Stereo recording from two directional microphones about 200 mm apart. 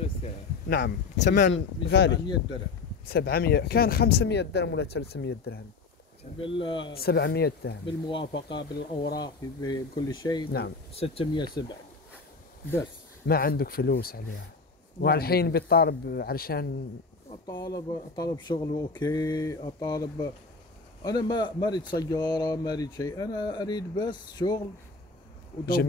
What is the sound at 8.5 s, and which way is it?
Speech, 55° left (ahead or behind).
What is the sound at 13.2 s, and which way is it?
Speech, 50° left (ahead or behind).